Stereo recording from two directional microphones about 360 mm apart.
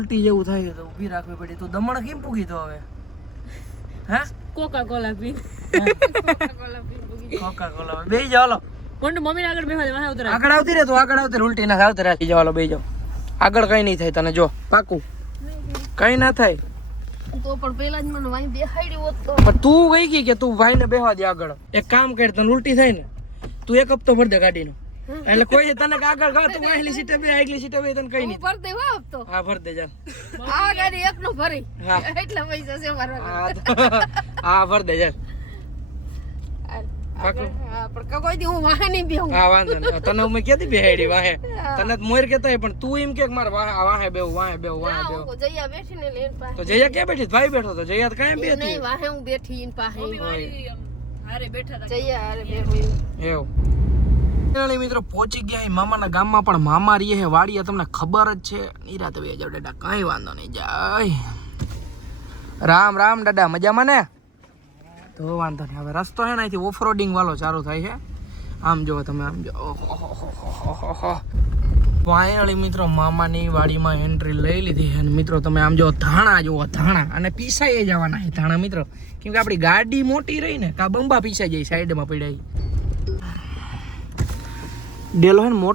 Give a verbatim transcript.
ઉલટી જેવું થાય તો ઊભી રાખવી પડી. તો દમણ કેમ પૂગી તો હવે? હે કોકા કોલા પી કોકા કોલા પી પૂગી કોકા કોલા બેહી જાવ. હાલો કોણ મમ્મી આગળ બેહવા દે. વાહ ઉતર આગળ આવતી રે. તો આગળ આવતી ઉલટી ના આવતી રાખી જાવ. હાલો બેહી જાવ. આગળ કઈ નહીં થાય તને. જો પાકું કઈ ના થાય. તો પણ પેલા જ મને વાઈ બેહાડી હોત તો. પણ તું ગઈ ગઈ કે તું ભાઈને બેહવા દે આગળ. એક કામ કર, તને ઉલટી થાય ને તું એક હપ્તો ભર દે ગાડીનો. એટલે કોઈ તને આગળ ગા તું આગલી સીટે બે આગલી સીટે બે તને કઈ નહીં ભર દે. હો હપ્તો હા ભર દે. ચાલ આ ગાડી એકનો ભરી એટલા પૈસા છે મારા. હા ભર દે. ચાલ પાકું. હા પણ કોઈ દી હું વાહે નહીં બેહું. હા વાંધો નહીં. તને હું કેતી બેહાડી વાહે. તને મોર કેતો પણ તું એમ કે માર વાહે વાહે બેહું વાહે બેહું વાહે બેહું. હું જયા બેઠી ને લેન પાસે. તો જયા કે બેઠી? ભાઈ બેઠો તો. જયા કાઈ બેઠી નહીં. વાહે હું બેઠી ઇન પાસે. હારે બેઠા હતા. જયા હારે બેહું એવું. મિત્રો પહોંચી ગયા મામાના ગામમાં. પણ મામા રીએ હે વાડીએ. તમને ખબર જ છે. નિરાતે બે જાવ દાદા. કઈ વાંધો નહીં. જાય રામ રામ દાદા. મજામાં ને? તો વાંધો નહીં. હવે રસ્તો છે ને અહીંથી ઓફરોડિંગ વાળો ચાલુ થાય છે. આમ જો તમે આમ જો. ફાઇનલી મિત્રો મામાની વાડીમાં એન્ટ્રી લઈ લીધી. અને મિત્રો તમે આમ જો ધાણા જુઓ. ધાણા અને પીસાઈ જવાના છે ધાણા મિત્રો. કેમ કે આપણી ગાડી મોટી રહી ને કા બંબા પીસાઈ જાય સાઈડમાં પડ્યા. ડેલો હે ને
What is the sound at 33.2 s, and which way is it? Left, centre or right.
A man's voice, centre.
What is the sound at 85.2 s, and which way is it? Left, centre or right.
Speech, centre.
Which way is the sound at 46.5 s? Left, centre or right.
Centre.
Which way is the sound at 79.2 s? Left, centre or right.
Centre.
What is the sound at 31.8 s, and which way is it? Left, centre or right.
Speech, centre.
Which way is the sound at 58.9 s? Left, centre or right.
Centre.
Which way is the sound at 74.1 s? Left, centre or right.
Centre.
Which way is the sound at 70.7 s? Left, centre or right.
Centre.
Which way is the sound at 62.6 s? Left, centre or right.
Centre.